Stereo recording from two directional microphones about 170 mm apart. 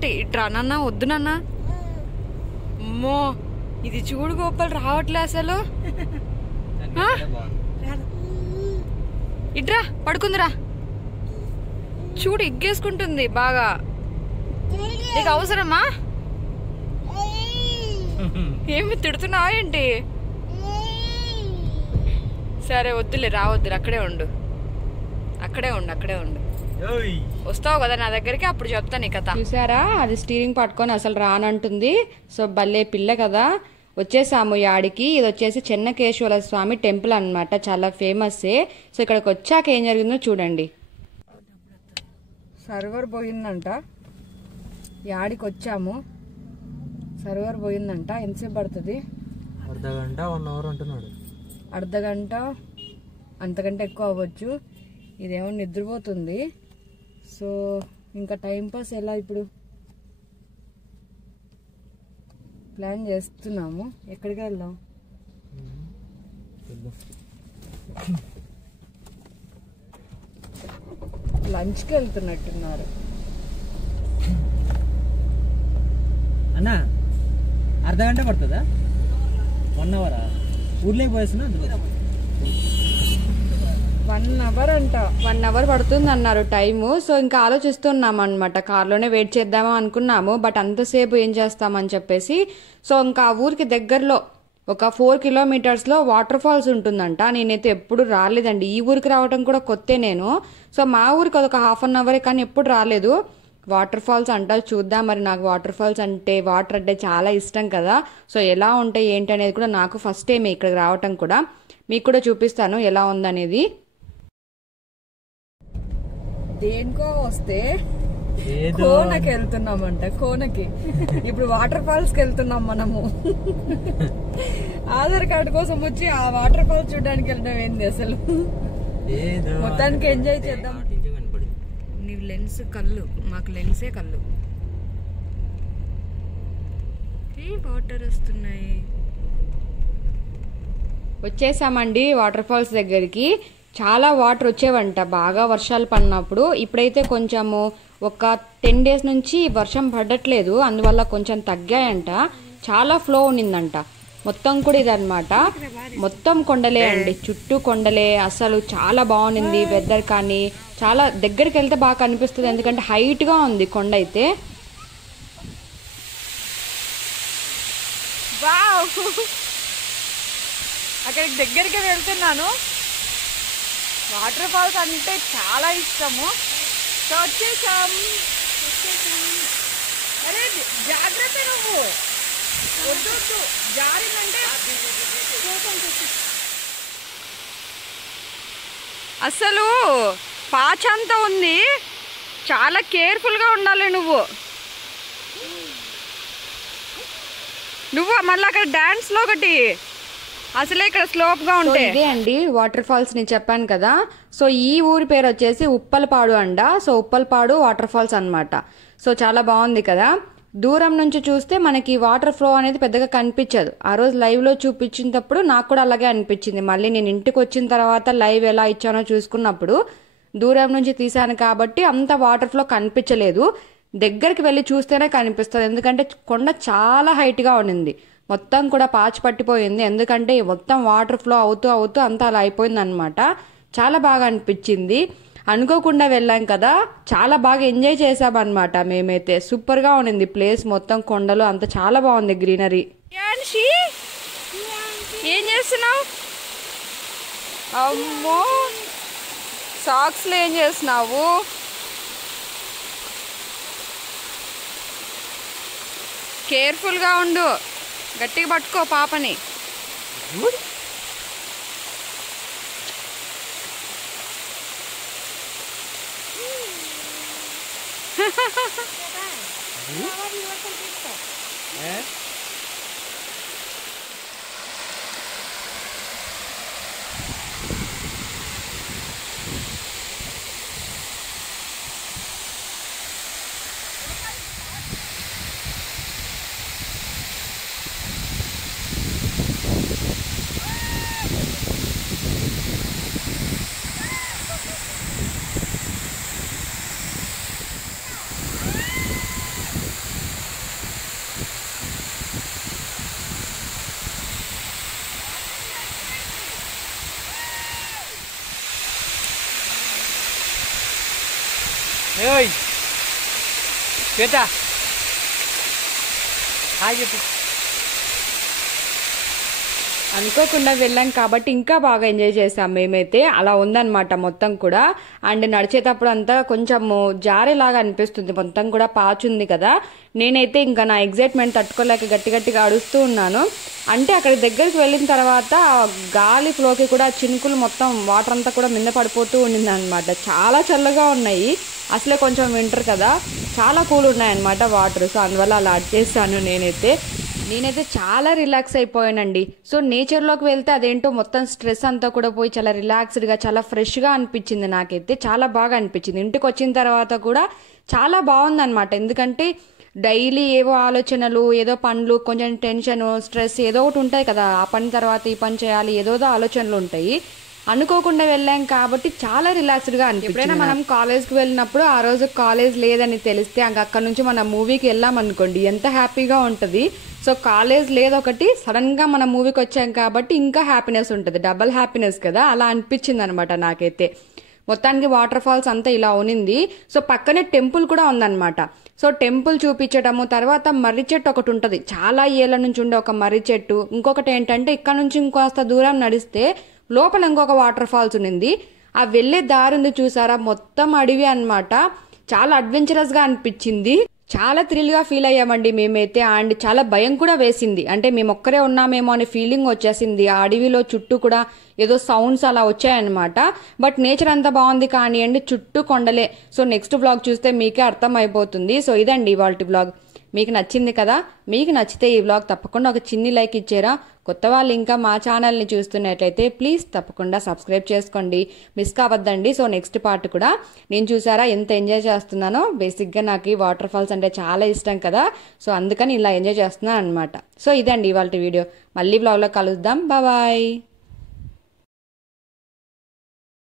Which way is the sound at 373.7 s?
40° right (ahead or behind).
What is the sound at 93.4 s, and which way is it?
Speech, 40° right (ahead or behind).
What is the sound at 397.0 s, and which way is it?
A woman's voice, 45° right (ahead or behind).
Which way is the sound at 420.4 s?
40° right (ahead or behind).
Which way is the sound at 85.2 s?
40° right (ahead or behind).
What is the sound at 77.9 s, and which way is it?
Speech, 50° right (ahead or behind).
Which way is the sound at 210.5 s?
40° right (ahead or behind).